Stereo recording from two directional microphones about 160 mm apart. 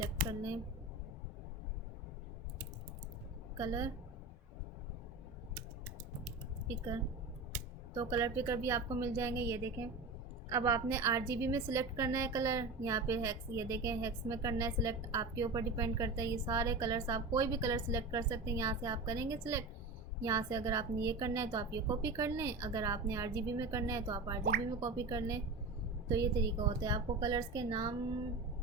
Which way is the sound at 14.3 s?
20° right (ahead or behind).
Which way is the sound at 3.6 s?
20° right (ahead or behind).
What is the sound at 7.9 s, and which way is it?
A woman's voice, 20° right (ahead or behind).